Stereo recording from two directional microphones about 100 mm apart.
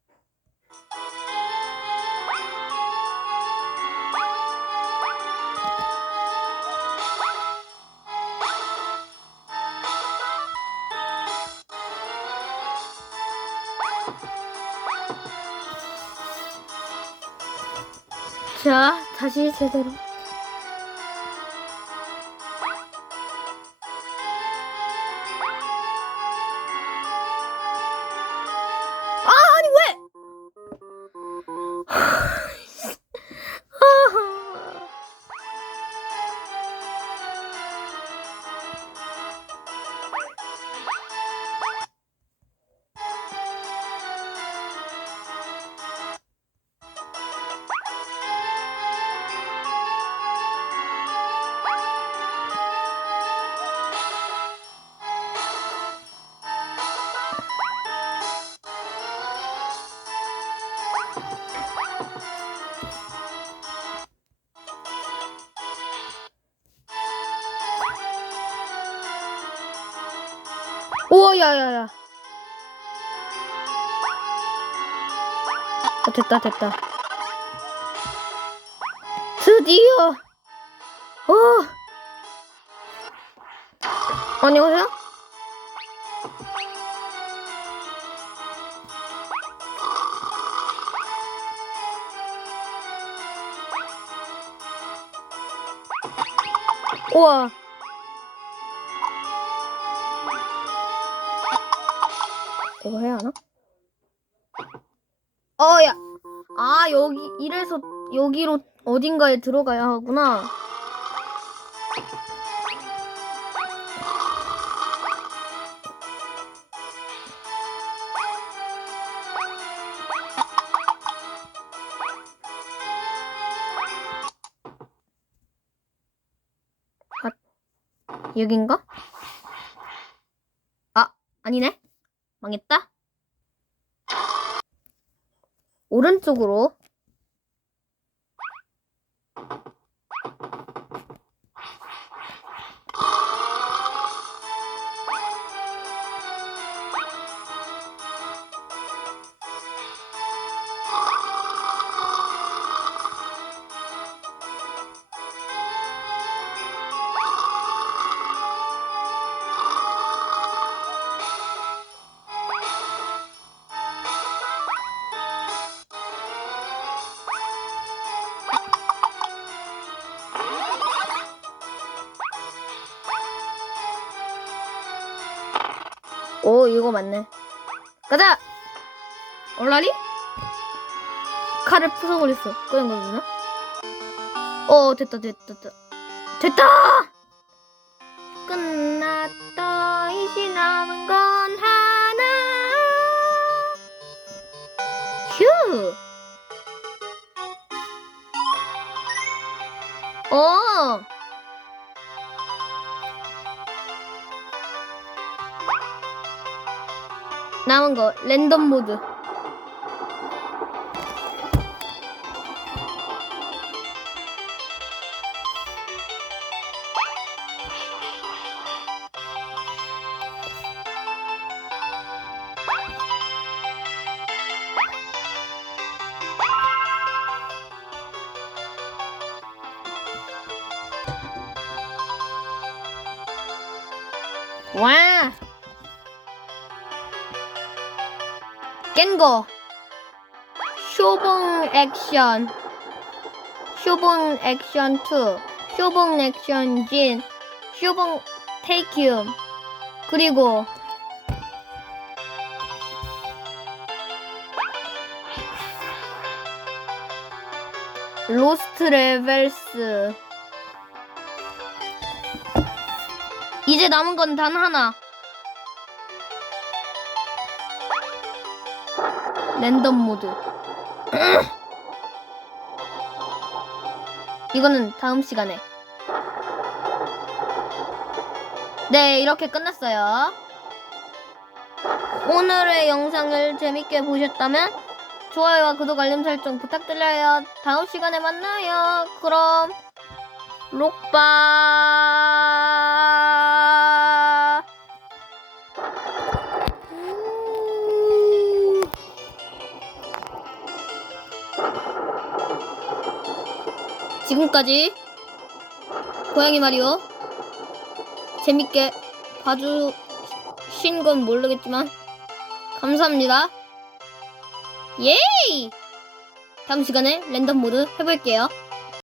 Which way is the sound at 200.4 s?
5° left (ahead or behind).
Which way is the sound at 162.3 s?
20° left (ahead or behind).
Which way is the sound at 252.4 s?
Centre (ahead or behind).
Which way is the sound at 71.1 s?
30° right (ahead or behind).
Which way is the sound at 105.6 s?
30° right (ahead or behind).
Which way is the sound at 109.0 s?
30° right (ahead or behind).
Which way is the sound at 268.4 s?
20° left (ahead or behind).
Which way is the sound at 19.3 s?
30° right (ahead or behind).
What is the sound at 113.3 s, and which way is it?
Music, 15° left (ahead or behind).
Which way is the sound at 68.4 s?
20° left (ahead or behind).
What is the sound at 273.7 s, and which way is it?
Music, 30° right (ahead or behind).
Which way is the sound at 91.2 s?
15° left (ahead or behind).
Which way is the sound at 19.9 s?
30° left (ahead or behind).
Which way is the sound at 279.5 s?
Centre (ahead or behind).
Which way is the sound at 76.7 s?
20° left (ahead or behind).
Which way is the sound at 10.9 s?
15° left (ahead or behind).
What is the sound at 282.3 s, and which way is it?
Speech, centre (ahead or behind).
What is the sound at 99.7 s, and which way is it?
Music, 15° left (ahead or behind).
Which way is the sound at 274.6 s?
Centre (ahead or behind).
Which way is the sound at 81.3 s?
30° right (ahead or behind).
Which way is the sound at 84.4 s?
20° right (ahead or behind).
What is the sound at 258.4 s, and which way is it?
Speech, 25° right (ahead or behind).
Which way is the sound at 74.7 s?
35° left (ahead or behind).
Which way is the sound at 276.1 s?
10° left (ahead or behind).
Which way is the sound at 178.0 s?
25° right (ahead or behind).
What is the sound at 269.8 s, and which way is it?
Speech, centre (ahead or behind).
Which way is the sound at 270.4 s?
15° left (ahead or behind).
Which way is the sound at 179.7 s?
5° left (ahead or behind).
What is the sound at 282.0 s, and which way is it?
Music, 15° left (ahead or behind).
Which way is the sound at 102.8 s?
20° left (ahead or behind).